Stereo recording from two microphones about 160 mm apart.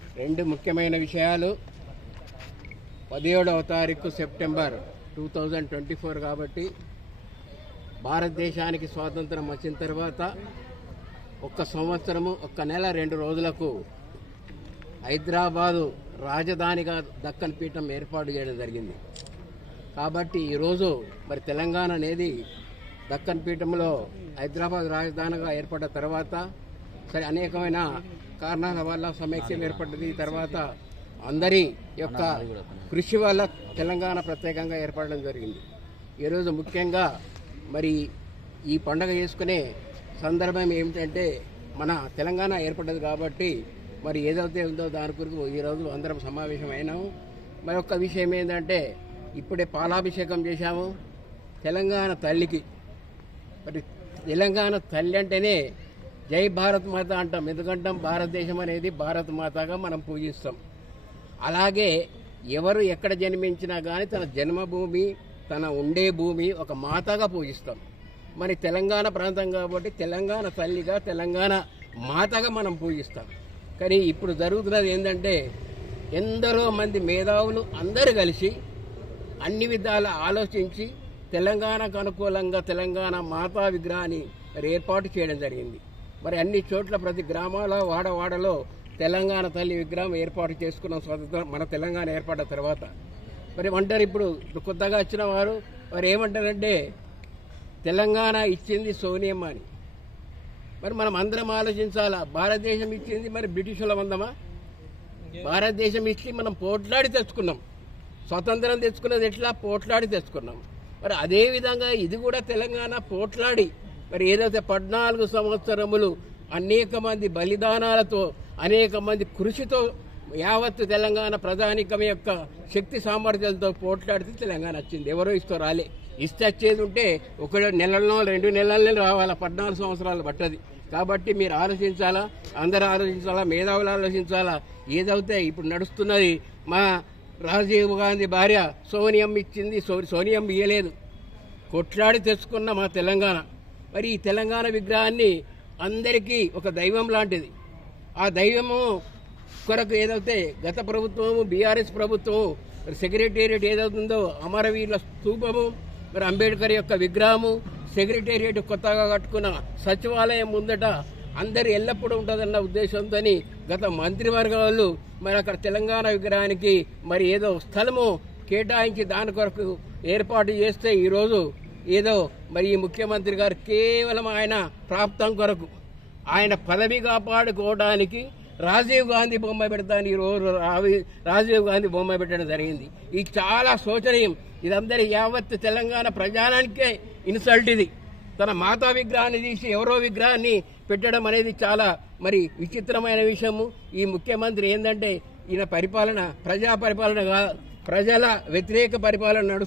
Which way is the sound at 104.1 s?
50° right (ahead or behind).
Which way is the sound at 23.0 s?
50° right (ahead or behind).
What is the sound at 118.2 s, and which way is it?
A man's voice, 45° right (ahead or behind).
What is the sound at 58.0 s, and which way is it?
A man's voice, 10° right (ahead or behind).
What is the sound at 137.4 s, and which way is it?
A man's voice, 55° right (ahead or behind).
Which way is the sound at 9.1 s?
50° right (ahead or behind).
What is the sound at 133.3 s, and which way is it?
A man's voice, 55° right (ahead or behind).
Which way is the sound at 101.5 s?
10° right (ahead or behind).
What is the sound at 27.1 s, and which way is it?
A man's voice, 50° right (ahead or behind).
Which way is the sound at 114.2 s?
10° right (ahead or behind).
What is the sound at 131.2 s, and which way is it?
A man's voice, 55° right (ahead or behind).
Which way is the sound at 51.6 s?
50° right (ahead or behind).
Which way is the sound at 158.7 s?
10° right (ahead or behind).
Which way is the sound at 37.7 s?
50° right (ahead or behind).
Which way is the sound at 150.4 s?
60° right (ahead or behind).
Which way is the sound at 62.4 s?
50° right (ahead or behind).